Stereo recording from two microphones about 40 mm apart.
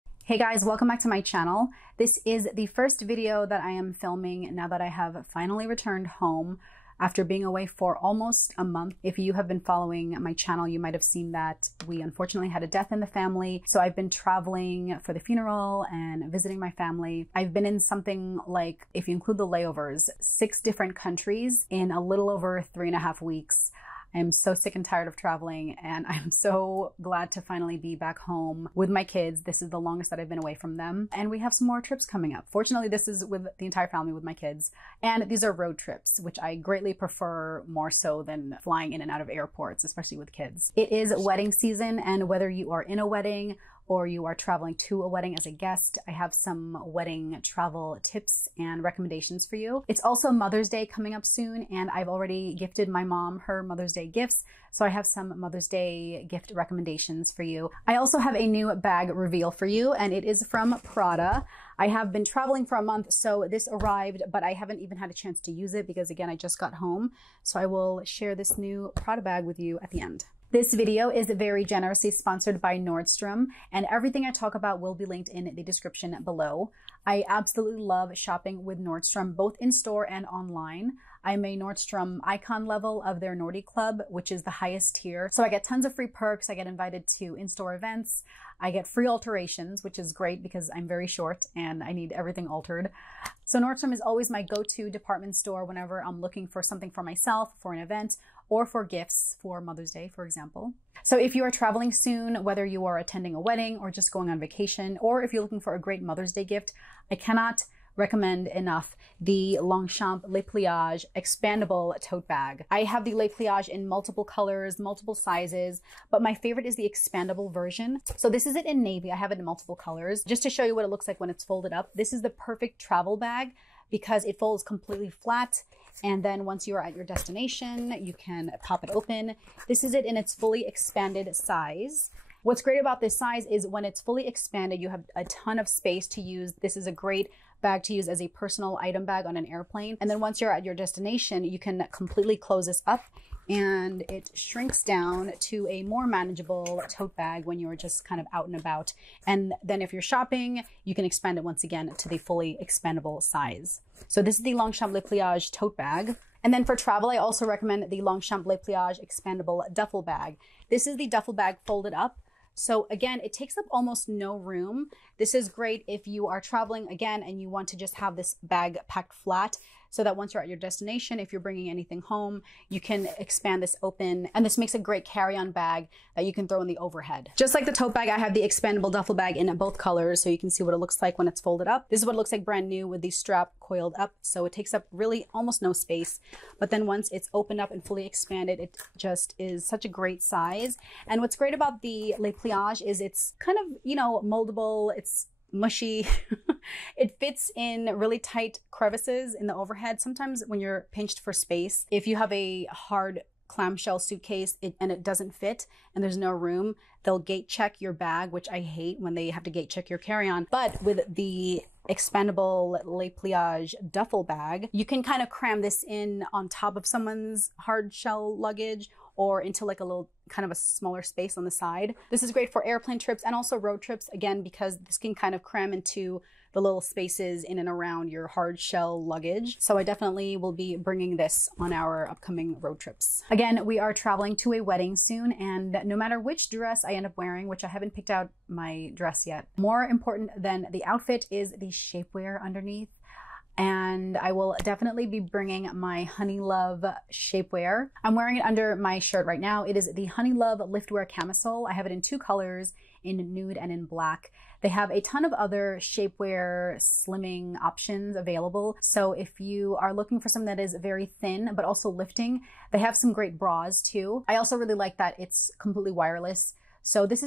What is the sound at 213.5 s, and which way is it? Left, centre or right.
Speech, left.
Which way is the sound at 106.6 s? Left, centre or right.
Left.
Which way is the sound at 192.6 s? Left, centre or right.
Right.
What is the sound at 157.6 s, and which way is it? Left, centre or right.
Speech, centre.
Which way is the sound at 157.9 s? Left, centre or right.
Centre.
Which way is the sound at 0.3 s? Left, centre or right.
Left.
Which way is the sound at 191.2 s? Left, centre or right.
Centre.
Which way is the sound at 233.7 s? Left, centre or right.
Left.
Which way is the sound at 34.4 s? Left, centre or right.
Left.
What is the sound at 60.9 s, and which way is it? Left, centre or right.
A woman's voice, left.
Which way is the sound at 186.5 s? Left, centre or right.
Centre.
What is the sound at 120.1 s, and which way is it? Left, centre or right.
A woman's voice, centre.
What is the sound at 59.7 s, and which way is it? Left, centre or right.
Speech, centre.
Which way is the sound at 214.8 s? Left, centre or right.
Right.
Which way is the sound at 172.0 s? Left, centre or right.
Centre.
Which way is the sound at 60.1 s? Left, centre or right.
Left.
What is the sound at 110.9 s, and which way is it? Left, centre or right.
Speech, centre.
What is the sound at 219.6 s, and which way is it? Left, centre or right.
A woman's voice, centre.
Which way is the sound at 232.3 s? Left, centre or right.
Centre.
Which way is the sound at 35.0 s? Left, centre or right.
Left.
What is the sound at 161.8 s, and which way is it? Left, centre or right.
Speech, centre.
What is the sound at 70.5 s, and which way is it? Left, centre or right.
Speech, left.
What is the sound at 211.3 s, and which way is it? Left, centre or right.
Speech, centre.